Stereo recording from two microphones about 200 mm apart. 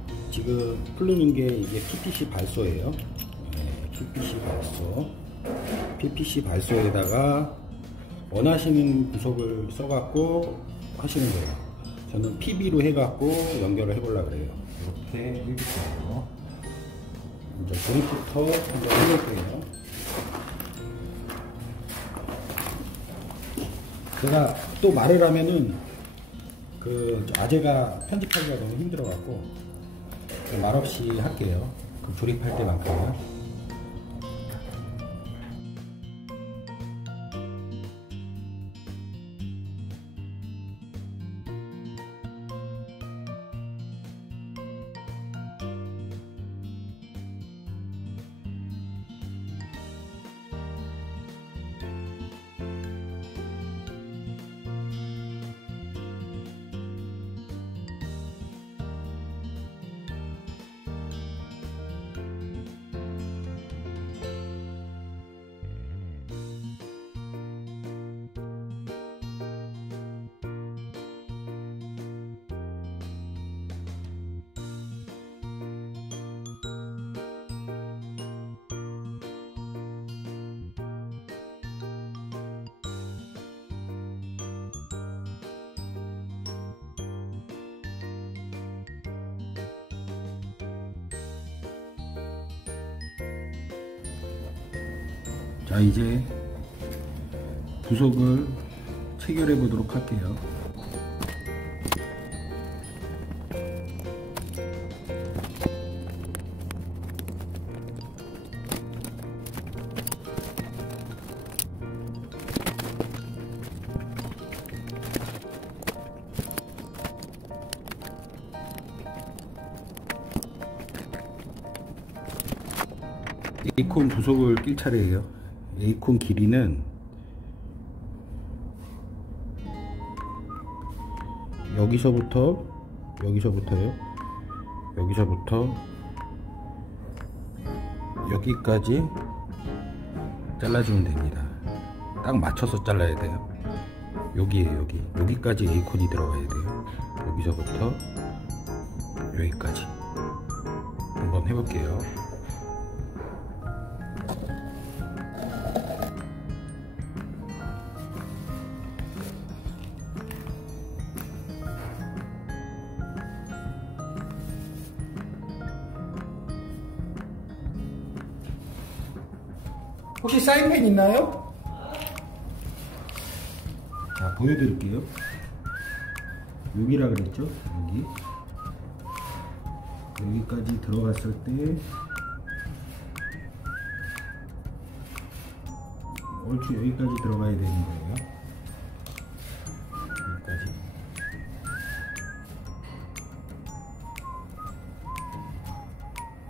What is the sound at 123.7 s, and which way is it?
Speech, centre (ahead or behind).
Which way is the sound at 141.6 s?
Centre (ahead or behind).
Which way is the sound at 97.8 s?
Centre (ahead or behind).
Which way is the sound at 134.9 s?
10° left (ahead or behind).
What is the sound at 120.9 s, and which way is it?
Music, centre (ahead or behind).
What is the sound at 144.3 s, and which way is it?
Speech, 10° left (ahead or behind).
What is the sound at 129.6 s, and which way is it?
Music, centre (ahead or behind).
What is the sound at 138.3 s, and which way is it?
Speech, 15° right (ahead or behind).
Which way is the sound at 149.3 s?
10° right (ahead or behind).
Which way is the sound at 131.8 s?
30° left (ahead or behind).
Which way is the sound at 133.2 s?
30° left (ahead or behind).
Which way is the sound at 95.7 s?
5° left (ahead or behind).